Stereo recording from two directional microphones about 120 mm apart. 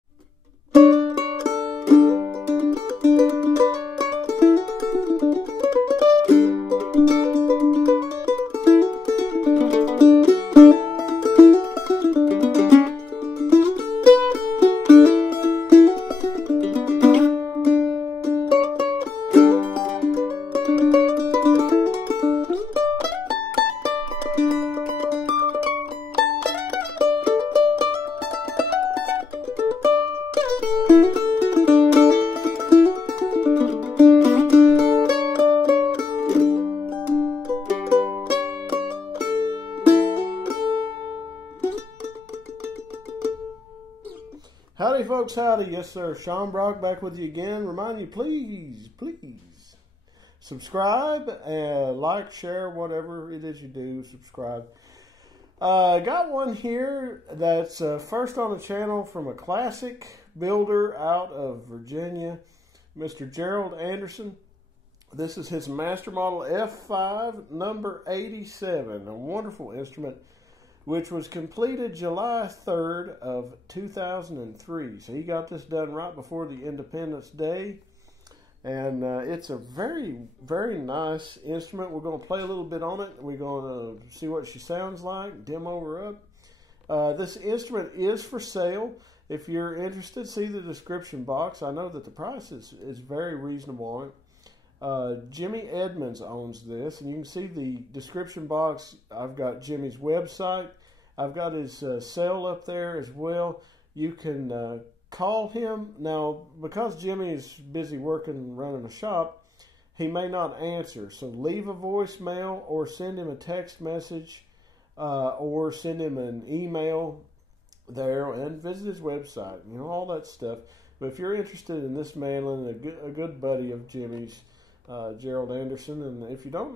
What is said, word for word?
Howdy folks, howdy, yes sir, Sean Brock back with you again. Remind you, please, please, subscribe, uh, like, share, whatever it is you do, subscribe. Uh, got one here that's uh, first on the channel from a classic builder out of Virginia, Mister Gerald Anderson. This is his Master Model F five number eighty-seven, a wonderful instrument, which was completed July third of two thousand three. So he got this done right before the Independence Day. And uh, it's a very, very nice instrument. We're going to play a little bit on it. We're going to see what she sounds like, demo her up. Uh, this instrument is for sale. If you're interested, see the description box. I know that the price is, is very reasonable on it. Uh, Jimmy Edmonds owns this, and you can see the description box. I've got Jimmy's website. I've got his uh, sale up there as well. You can uh, call him. Now, because Jimmy is busy working and running a shop, he may not answer. So leave a voicemail or send him a text message uh, or send him an email there and visit his website. You know, all that stuff. But if you're interested in this manlin, a good, a good buddy of Jimmy's, Uh, Gerald Anderson, and if you don't know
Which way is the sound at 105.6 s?
30° right (ahead or behind).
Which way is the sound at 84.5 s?
30° right (ahead or behind).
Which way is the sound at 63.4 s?
30° right (ahead or behind).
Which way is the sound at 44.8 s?
35° right (ahead or behind).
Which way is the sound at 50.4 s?
35° right (ahead or behind).